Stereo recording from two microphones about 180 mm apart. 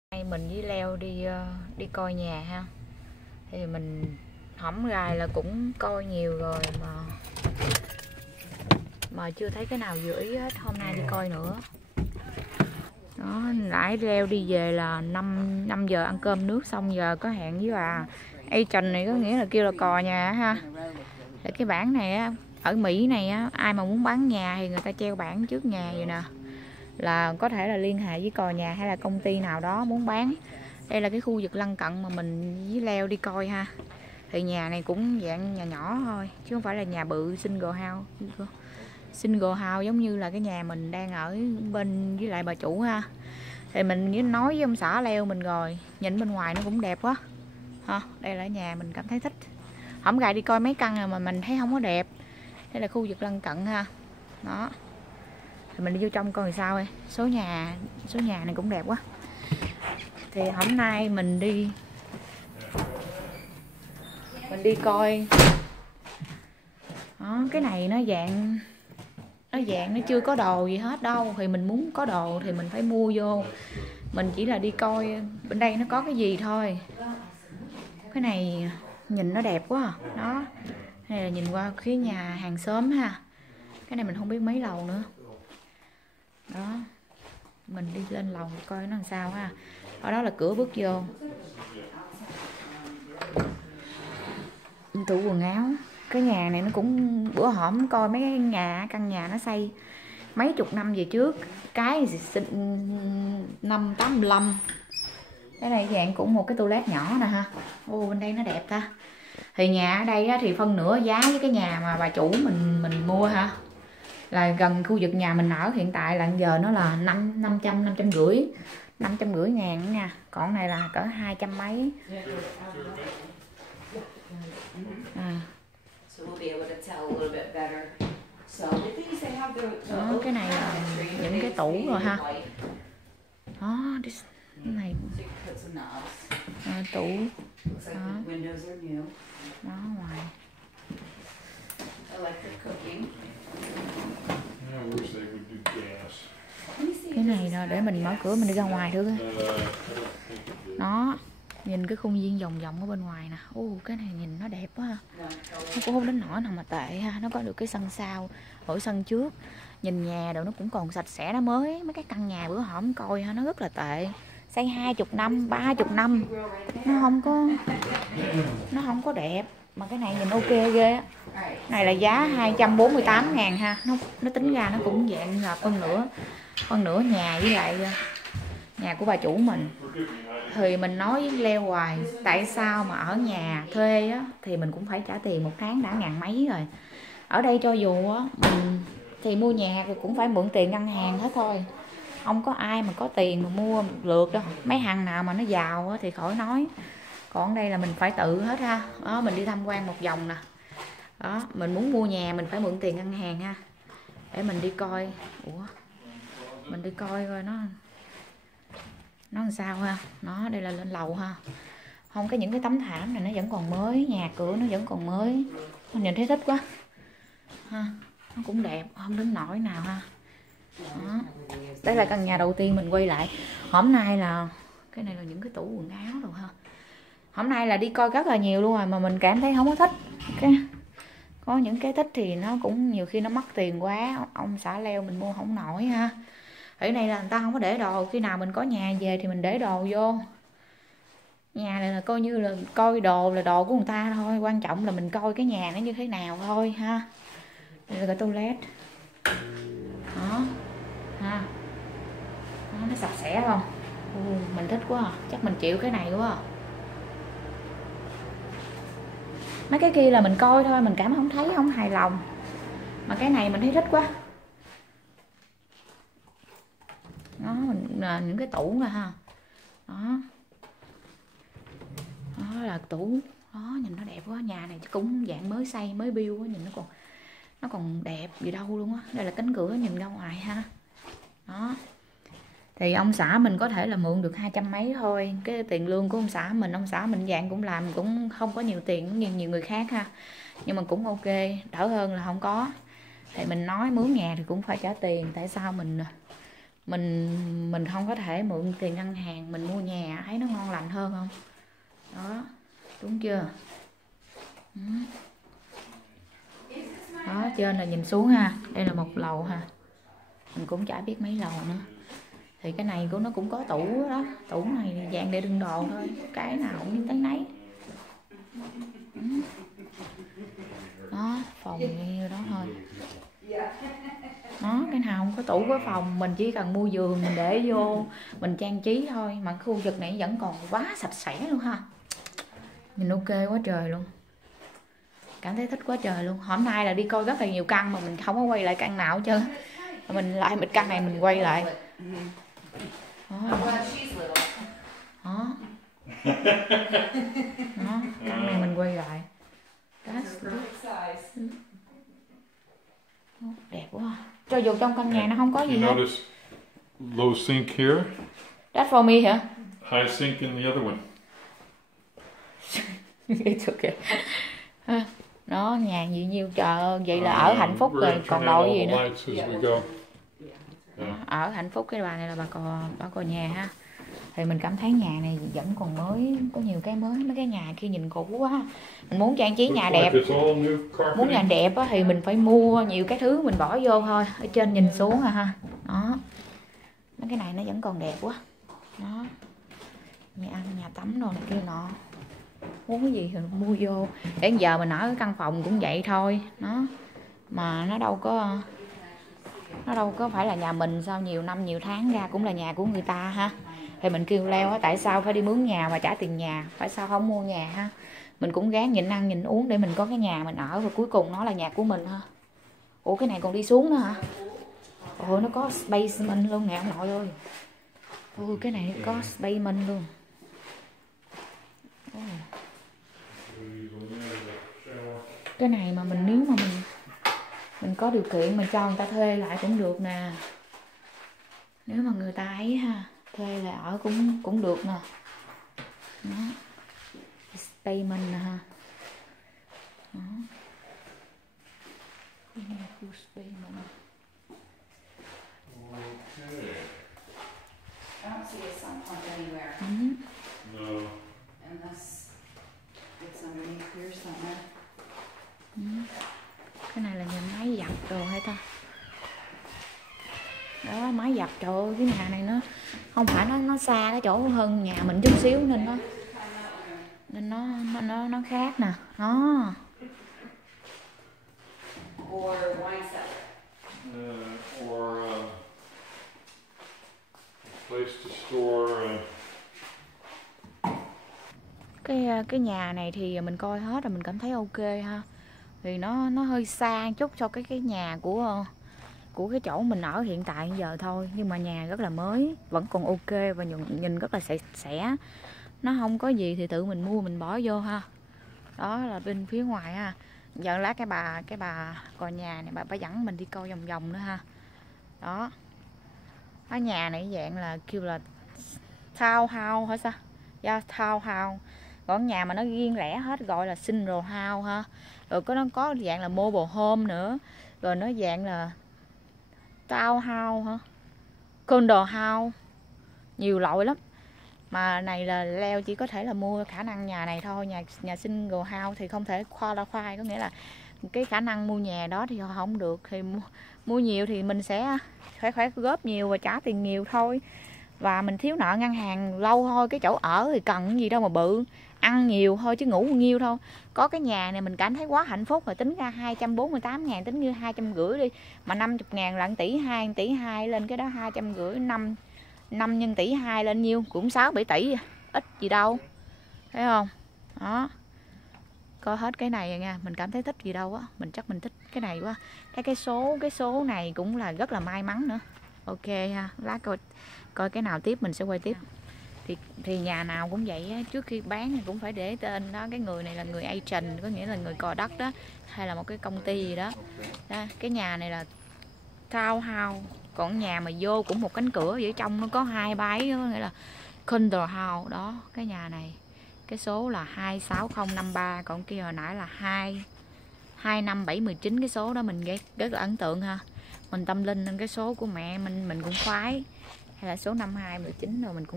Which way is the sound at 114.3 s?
Centre (ahead or behind).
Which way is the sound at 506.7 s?
Centre (ahead or behind).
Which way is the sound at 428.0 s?
15° left (ahead or behind).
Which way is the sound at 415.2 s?
10° left (ahead or behind).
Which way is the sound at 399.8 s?
Centre (ahead or behind).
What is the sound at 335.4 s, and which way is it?
A woman's voice, centre (ahead or behind).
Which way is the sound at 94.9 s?
20° right (ahead or behind).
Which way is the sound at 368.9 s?
35° left (ahead or behind).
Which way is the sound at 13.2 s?
10° left (ahead or behind).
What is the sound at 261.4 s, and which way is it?
A woman's voice, 15° right (ahead or behind).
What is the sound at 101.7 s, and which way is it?
Speech, 5° left (ahead or behind).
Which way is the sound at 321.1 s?
Centre (ahead or behind).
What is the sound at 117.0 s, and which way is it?
A woman's voice, 40° right (ahead or behind).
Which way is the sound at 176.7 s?
5° right (ahead or behind).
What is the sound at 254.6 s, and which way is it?
Speech, centre (ahead or behind).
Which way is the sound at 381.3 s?
5° left (ahead or behind).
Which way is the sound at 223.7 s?
15° right (ahead or behind).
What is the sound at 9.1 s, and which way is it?
Speech, 10° left (ahead or behind).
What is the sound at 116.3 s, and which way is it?
A woman's voice, 15° right (ahead or behind).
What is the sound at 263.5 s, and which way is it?
A woman's voice, 15° left (ahead or behind).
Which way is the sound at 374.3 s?
10° right (ahead or behind).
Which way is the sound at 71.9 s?
Centre (ahead or behind).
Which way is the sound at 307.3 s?
10° left (ahead or behind).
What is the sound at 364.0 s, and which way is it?
A woman's voice, centre (ahead or behind).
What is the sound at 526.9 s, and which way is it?
A woman's voice, centre (ahead or behind).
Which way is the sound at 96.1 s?
15° right (ahead or behind).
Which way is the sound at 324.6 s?
5° right (ahead or behind).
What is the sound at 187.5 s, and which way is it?
A woman's voice, 30° left (ahead or behind).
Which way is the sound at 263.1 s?
5° left (ahead or behind).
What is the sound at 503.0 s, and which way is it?
Speech, centre (ahead or behind).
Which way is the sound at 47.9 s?
Centre (ahead or behind).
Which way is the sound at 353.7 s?
5° left (ahead or behind).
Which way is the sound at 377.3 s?
5° right (ahead or behind).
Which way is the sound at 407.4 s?
15° right (ahead or behind).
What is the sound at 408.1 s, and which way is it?
A woman's voice, centre (ahead or behind).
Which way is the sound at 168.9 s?
5° left (ahead or behind).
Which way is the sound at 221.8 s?
15° right (ahead or behind).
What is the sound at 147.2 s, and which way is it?
A woman's voice, 10° right (ahead or behind).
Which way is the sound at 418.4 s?
5° left (ahead or behind).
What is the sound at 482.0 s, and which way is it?
A woman's voice, 5° left (ahead or behind).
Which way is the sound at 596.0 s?
20° right (ahead or behind).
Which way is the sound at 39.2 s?
Centre (ahead or behind).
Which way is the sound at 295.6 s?
Centre (ahead or behind).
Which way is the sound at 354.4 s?
10° right (ahead or behind).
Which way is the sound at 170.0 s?
10° right (ahead or behind).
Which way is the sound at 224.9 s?
5° left (ahead or behind).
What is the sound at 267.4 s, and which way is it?
Speech, 10° right (ahead or behind).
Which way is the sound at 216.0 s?
5° right (ahead or behind).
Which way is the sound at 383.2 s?
5° left (ahead or behind).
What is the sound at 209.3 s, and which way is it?
A woman's voice, centre (ahead or behind).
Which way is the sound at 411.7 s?
20° left (ahead or behind).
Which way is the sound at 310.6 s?
10° right (ahead or behind).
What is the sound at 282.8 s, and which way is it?
Speech, 15° right (ahead or behind).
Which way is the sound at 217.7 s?
Centre (ahead or behind).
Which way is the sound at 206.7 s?
5° left (ahead or behind).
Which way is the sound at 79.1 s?
15° right (ahead or behind).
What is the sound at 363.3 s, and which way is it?
Speech, 15° right (ahead or behind).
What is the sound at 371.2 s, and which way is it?
A woman's voice, centre (ahead or behind).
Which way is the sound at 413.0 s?
5° left (ahead or behind).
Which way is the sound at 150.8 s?
10° right (ahead or behind).